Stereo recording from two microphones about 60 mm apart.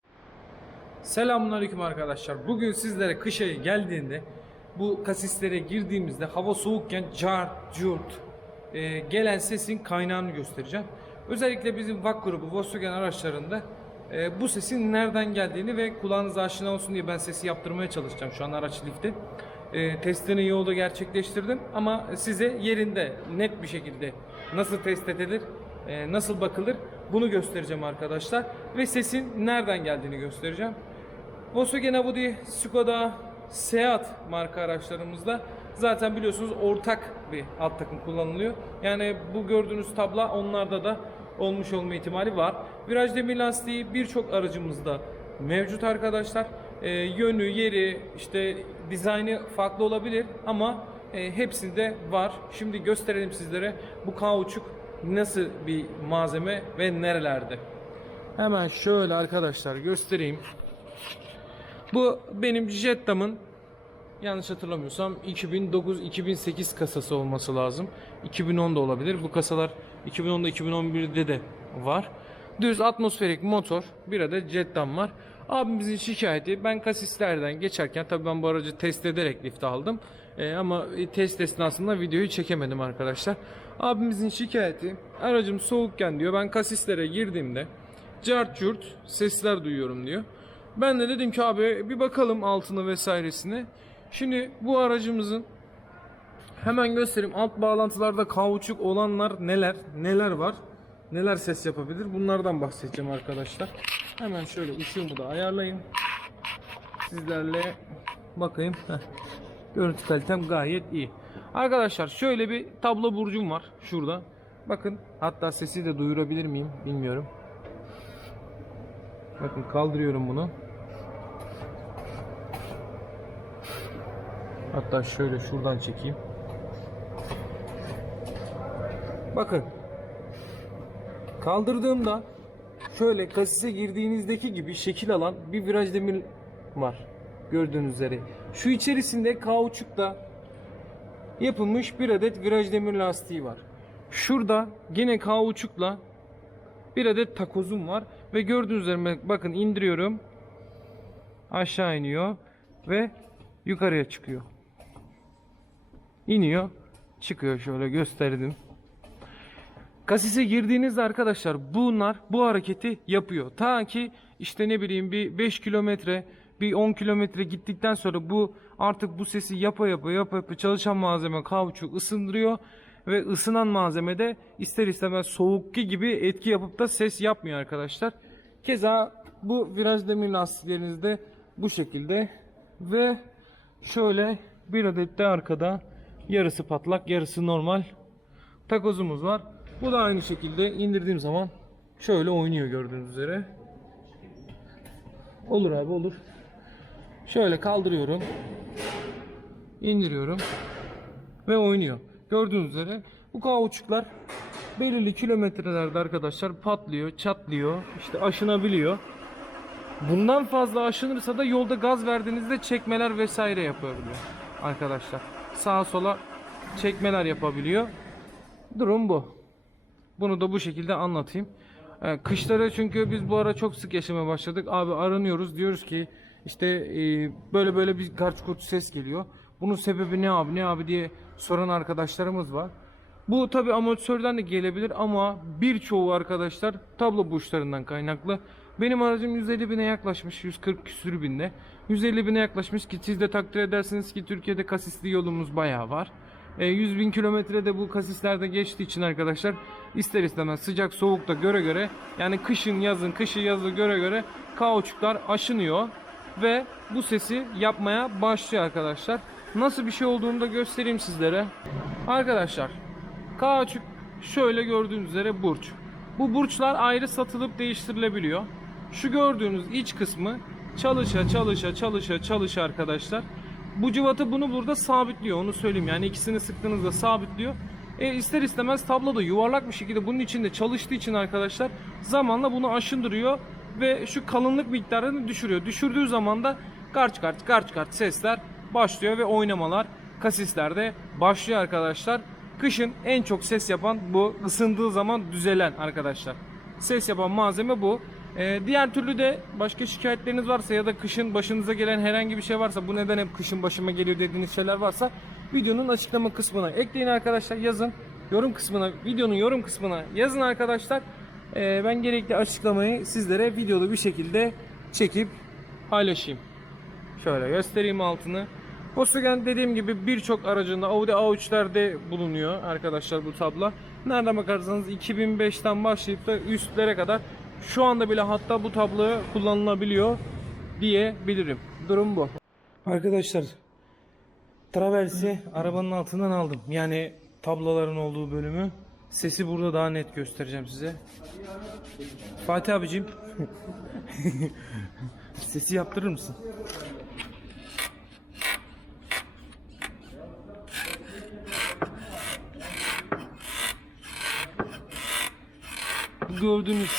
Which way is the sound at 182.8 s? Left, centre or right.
Right.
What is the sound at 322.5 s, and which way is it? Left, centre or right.
Speech, right.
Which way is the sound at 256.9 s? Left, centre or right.
Centre.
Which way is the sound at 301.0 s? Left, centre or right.
Right.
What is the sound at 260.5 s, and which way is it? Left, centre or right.
Speech, centre.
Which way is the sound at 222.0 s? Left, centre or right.
Centre.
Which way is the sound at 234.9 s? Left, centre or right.
Right.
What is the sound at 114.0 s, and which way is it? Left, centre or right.
A man's voice, right.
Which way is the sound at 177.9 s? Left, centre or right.
Right.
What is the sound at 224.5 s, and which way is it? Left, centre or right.
A man's voice, centre.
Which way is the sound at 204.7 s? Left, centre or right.
Right.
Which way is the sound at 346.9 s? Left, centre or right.
Centre.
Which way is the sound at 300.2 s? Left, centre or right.
Right.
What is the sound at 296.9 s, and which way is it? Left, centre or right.
Speech, right.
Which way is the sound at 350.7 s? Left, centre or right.
Centre.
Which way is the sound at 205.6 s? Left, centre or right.
Right.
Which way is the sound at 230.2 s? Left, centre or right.
Right.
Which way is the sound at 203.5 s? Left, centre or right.
Right.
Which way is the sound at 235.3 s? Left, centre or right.
Right.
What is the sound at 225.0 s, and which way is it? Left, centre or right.
A man's voice, right.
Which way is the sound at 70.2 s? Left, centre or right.
Left.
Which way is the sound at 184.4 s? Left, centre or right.
Right.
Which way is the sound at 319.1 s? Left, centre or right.
Left.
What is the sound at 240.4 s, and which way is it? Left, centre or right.
Speech, centre.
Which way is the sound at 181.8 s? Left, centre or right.
Right.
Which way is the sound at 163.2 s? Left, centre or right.
Centre.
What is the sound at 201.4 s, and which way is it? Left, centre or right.
A man's voice, right.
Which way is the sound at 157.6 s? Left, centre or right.
Centre.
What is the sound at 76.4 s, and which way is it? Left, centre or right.
A man's voice, centre.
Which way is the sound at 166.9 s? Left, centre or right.
Centre.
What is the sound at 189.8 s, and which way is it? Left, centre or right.
A man's voice, right.